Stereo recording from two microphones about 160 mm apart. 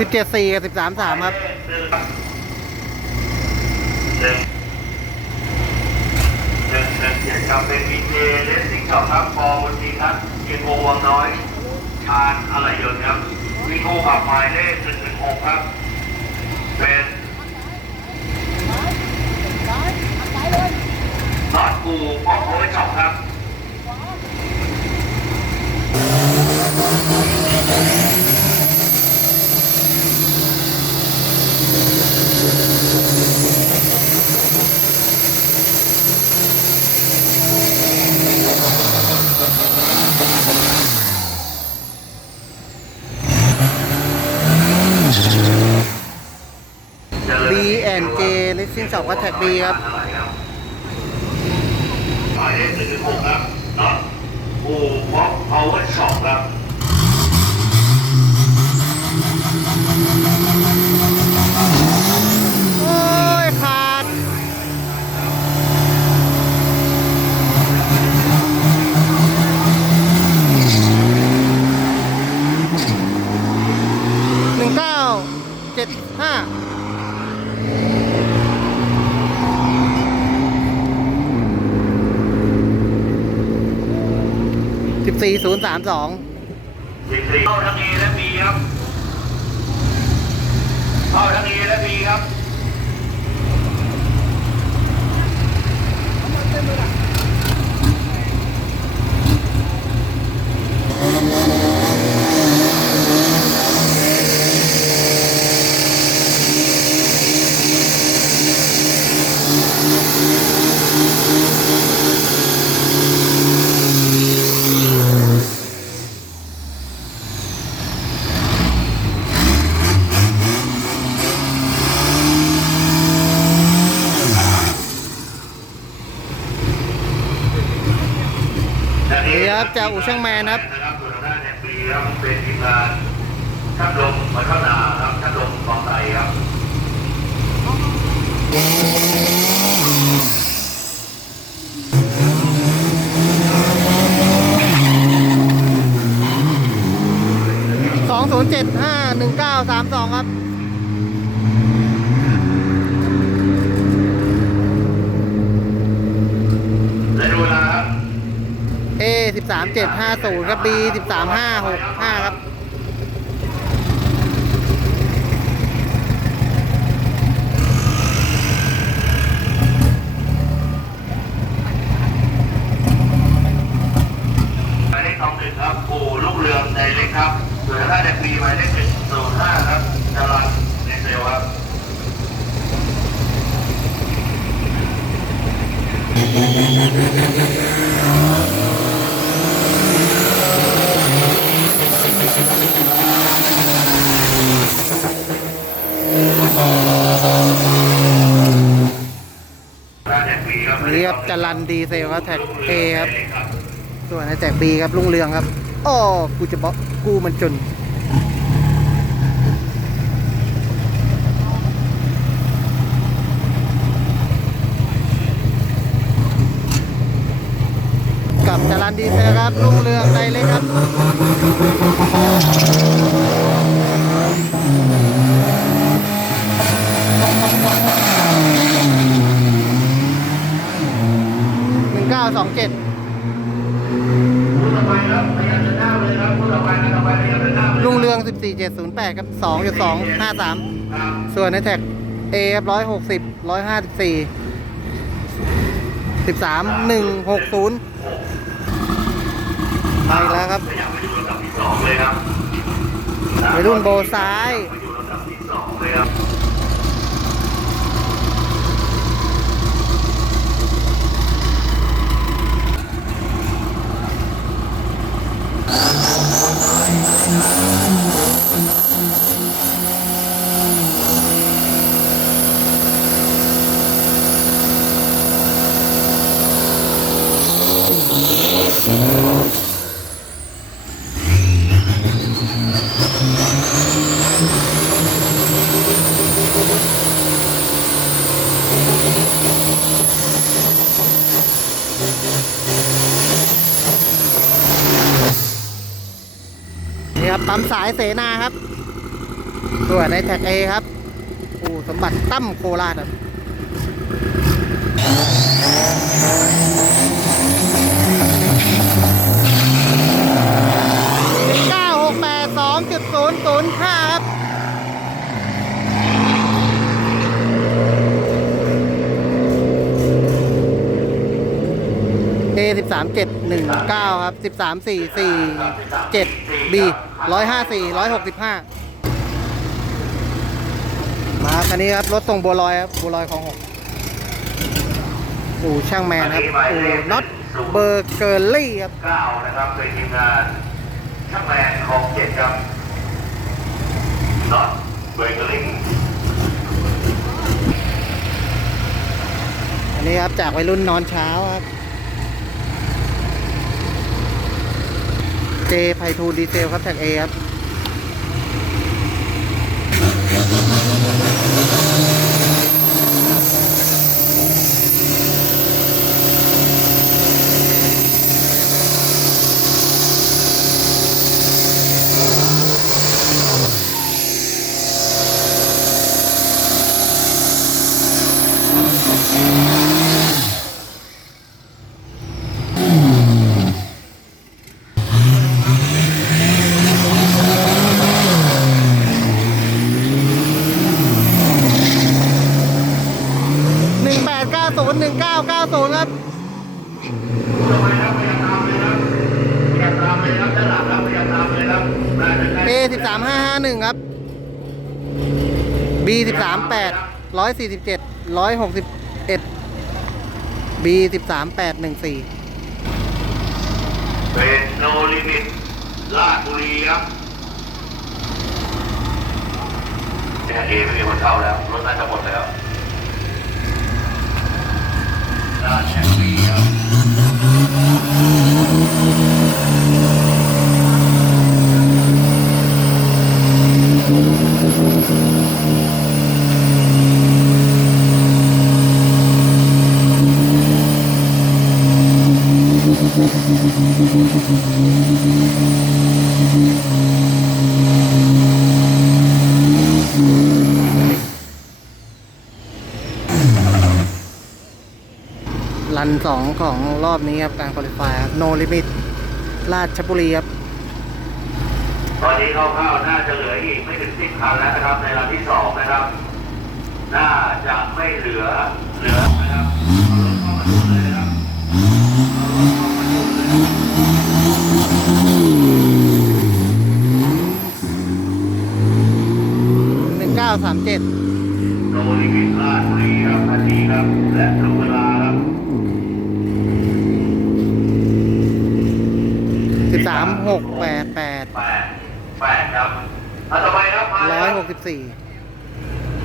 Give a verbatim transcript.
สิบเจ็ดสี่กับสิบสามสามครับหนึ่งหนึ่งหนึ่งเจ็ดครับเป็นวีเจเลสซิ่งช็อปครับบอลบุญทีครับเกียร์โกวังน้อยชาญอะไรยนต์ครับวิโก้ขับหมายเลขหนึ่งหนึ่งหกครับเป็นน็อตกูออกโค้ดช็อปครับบี แอนด์ เจ Racing Shop ก็แท็กดีครับหมายเลขหนึ่งหนึ่งหกครับน็อตกูบล็อกพาวเวอร์ช็อปครับโอ้ยขาดหนึ่งเก้าเจ็ดห้าสิบสี่ศูนย์สามสองสิบสี่เข้าทั้ง A และ B ครับเข้าทั้ง A และ B ครับครับจากอู่ช่างแมนครับนะครับส่วนด้านแห่งปีครับเป็นทีมงานช่างลมมาเข้านาครับช่างลมกองไตครับสองศูนย์เจ็ดห้าหนึ่งเก้าสามสองครับเอสิบสามเจ็ดห้าศูนย์ครับบีสิบสามห้าหกห้าครับหมายเลขสองหนึ่งครับโอ้ลูกเรือในเล็กครับส่วนถ้าในปีหมายเลขหนึ่งศูนย์ห้าครับจารันในเซลครับนี่ครับจรันดีเซลครับแท็กเอครับส่วนในแท็กบีครับรุ่งเรืองครับอ้อกูจะบอกกูมันจนกับจรันดีเซลครับรุ่งเรืองในเล็กครับสองเจ็ดรุ่งเรืองสิบสี่เจ็ดศูนย์แปดครับสองจุดสองห้าสามส่วนในแท็ก A ครับร้อยหกสิบร้อยห้าสิบสี่สิบสามหนึ่งหกศูนย์ไปแล้วครับไปรุ่นโบซ้าย ระดับที่สองแล้วนี่ครับปั๊มสายเสนาครับตัวในแท็ก A ครับอู่สมบัติตั้มโคราชครับเก้าหกแปดสองจุดศูนย์ศูนย์ห้าครับเอสิบสามเจ็ดหนึ่งเก้าครับสิบสามสี่สี่เจ็ดบีร้อยห้าสี่ร้อยหกสิบห้ามาคันนี้ครับรถส่งบัวลอยครับบัวลอยของหกอู่ช่างแมนครับอู่น็อตเบอร์เกอร์ลี่ครับเก้านะครับโดยทีมงานช่างแมนของเจ็ดครับน็อตเบอร์เกอร์ลี่อันนี้ครับจากวัยรุ่นนอนเช้าครับเจไพฑูรย์ดีเซลครับแท็ก A ครับหนึ่งเก้าเก้าศูนย์ครับเอสิบสามห้าห้าหนึ่งครับบีสิบสามแปดร้อยสี่สิบเจ็ดร้อยหกสิบเอ็ดบีสิบสามแปดหนึ่งสี่เป็นโนลิมิตลาดบุรีครับเอไม่มีคนเข้าแล้วรถน่าจะหมดแล้วลาดแห่งปีครับรันสองของรอบนี้ครับการควอลิฟายครับโนลิมิตราชบุรีครับตอนนี้คร่าวๆน่าจะเหลืออีกไม่ถึงสิบคันแล้วนะครับในรันที่สองนะครับน่าจะไม่เหลือเหลือนะครับรถเข้ามาดูเลยนะครับหนึ่งเก้าสามเจ็ดโนลิมิตราชบุรีครับคันนี้ครับและดูเวลาครับสิบสามหกแปดแปดแปดแปดครับต่อไปครับร้อยหกสิบสี่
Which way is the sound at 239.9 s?
5° right (ahead or behind).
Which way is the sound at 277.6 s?
Centre (ahead or behind).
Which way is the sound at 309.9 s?
15° left (ahead or behind).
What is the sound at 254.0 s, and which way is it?
Speech, 5° left (ahead or behind).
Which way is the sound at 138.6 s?
50° left (ahead or behind).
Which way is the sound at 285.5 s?
Centre (ahead or behind).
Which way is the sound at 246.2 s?
5° left (ahead or behind).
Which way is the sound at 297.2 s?
5° left (ahead or behind).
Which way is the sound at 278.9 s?
10° left (ahead or behind).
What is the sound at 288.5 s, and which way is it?
Vehicle, centre (ahead or behind).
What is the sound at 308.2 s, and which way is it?
Music, 5° left (ahead or behind).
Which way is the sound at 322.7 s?
5° right (ahead or behind).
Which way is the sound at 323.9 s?
Centre (ahead or behind).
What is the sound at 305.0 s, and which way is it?
Vehicle, 5° left (ahead or behind).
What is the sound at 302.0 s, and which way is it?
Speech, 5° left (ahead or behind).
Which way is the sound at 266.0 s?
5° right (ahead or behind).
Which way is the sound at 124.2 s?
20° left (ahead or behind).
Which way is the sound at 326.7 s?
Centre (ahead or behind).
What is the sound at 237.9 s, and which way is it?
A man's voice, 15° right (ahead or behind).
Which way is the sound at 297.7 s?
15° right (ahead or behind).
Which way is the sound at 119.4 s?
10° right (ahead or behind).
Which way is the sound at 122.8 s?
20° left (ahead or behind).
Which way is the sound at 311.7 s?
10° right (ahead or behind).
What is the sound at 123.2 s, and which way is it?
Vehicle, centre (ahead or behind).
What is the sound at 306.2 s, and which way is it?
Vehicle, 15° right (ahead or behind).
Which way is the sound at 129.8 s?
5° right (ahead or behind).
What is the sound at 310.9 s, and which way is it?
Vehicle, 5° right (ahead or behind).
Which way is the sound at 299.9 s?
Centre (ahead or behind).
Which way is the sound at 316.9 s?
55° left (ahead or behind).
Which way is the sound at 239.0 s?
Centre (ahead or behind).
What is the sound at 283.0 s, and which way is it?
Train, centre (ahead or behind).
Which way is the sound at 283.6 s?
Centre (ahead or behind).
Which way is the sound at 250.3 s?
5° left (ahead or behind).